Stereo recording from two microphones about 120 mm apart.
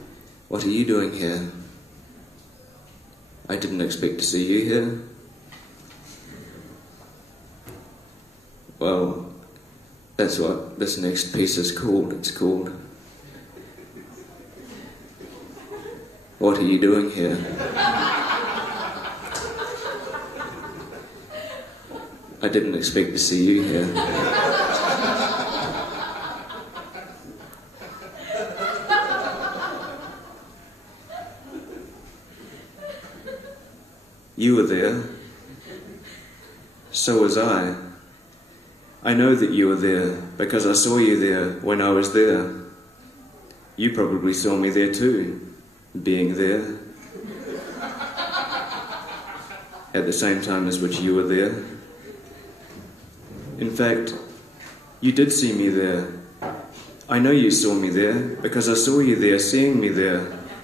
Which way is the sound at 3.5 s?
25° left (ahead or behind).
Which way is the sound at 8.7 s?
30° left (ahead or behind).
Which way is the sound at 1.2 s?
25° left (ahead or behind).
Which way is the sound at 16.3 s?
25° left (ahead or behind).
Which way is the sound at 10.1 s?
65° left (ahead or behind).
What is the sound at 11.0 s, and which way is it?
A man's voice, 25° left (ahead or behind).